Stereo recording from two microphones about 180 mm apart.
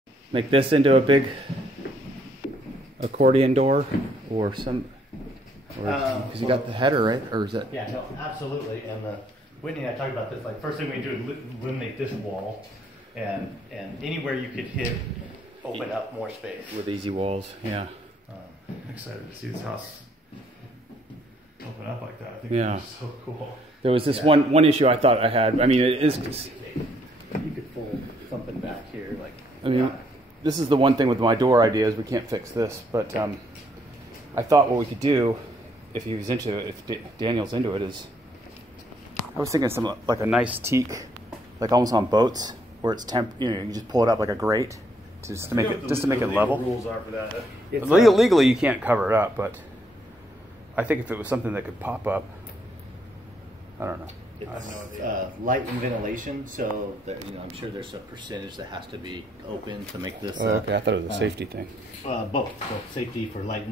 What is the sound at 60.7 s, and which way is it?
Speech, 75° right (ahead or behind).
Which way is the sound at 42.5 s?
20° right (ahead or behind).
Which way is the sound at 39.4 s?
15° right (ahead or behind).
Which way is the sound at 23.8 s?
30° right (ahead or behind).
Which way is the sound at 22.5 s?
40° right (ahead or behind).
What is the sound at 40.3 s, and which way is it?
Speech, 10° right (ahead or behind).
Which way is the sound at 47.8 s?
5° right (ahead or behind).